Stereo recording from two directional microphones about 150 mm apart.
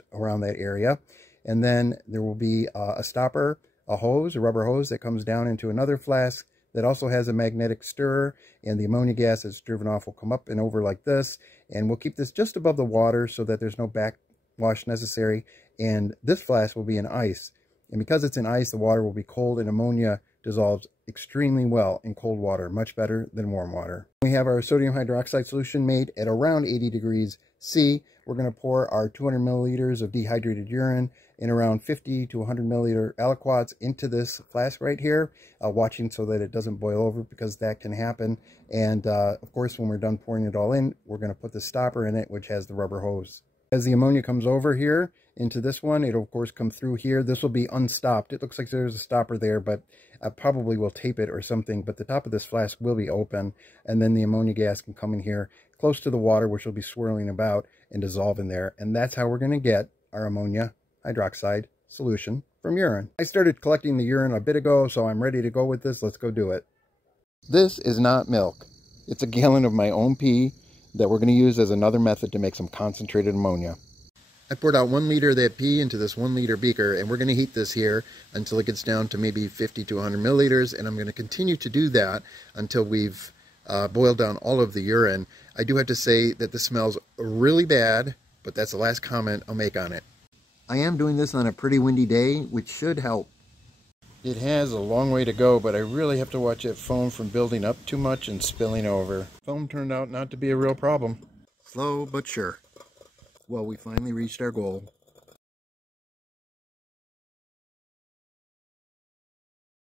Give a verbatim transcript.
around that area. And then there will be uh, a stopper, a hose, a rubber hose that comes down into another flask that also has a magnetic stirrer, and the ammonia gas that's driven off will come up and over like this, and we'll keep this just above the water so that there's no backwash necessary. And this flask will be in ice, and because it's in ice, the water will be cold, and ammonia dissolves extremely well in cold water, much better than warm water. We have our sodium hydroxide solution made at around eighty degrees C. We're going to pour our two hundred milliliters of dehydrated urine in around fifty to one hundred milliliter aliquots into this flask right here, uh, watching so that it doesn't boil over, because that can happen. And uh, of course, when we're done pouring it all in, we're going to put the stopper in it, which has the rubber hose. As the ammonia comes over here into this one, it'll of course come through here. This will be unstopped. It looks like there's a stopper there, but I probably will tape it or something, but the top of this flask will be open, and then the ammonia gas can come in here close to the water, which will be swirling about and dissolve in there. And that's how we're going to get our ammonia hydroxide solution from urine. I started collecting the urine a bit ago, so I'm ready to go with this. Let's go do it. This is not milk. It's a gallon of my own pee that we're going to use as another method to make some concentrated ammonia. I poured out one liter of that pee into this one liter beaker, and we're going to heat this here until it gets down to maybe fifty to one hundred milliliters, and I'm going to continue to do that until we've uh, boiled down all of the urine. I do have to say that this smells really bad, but that's the last comment I'll make on it. I am doing this on a pretty windy day, which should help. It has a long way to go, but I really have to watch that foam from building up too much and spilling over. Foam turned out not to be a real problem. Slow but sure. Well, we finally reached our goal.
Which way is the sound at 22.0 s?
15° left (ahead or behind).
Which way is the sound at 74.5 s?
25° right (ahead or behind).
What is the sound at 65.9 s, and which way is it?
Speech, 10° left (ahead or behind).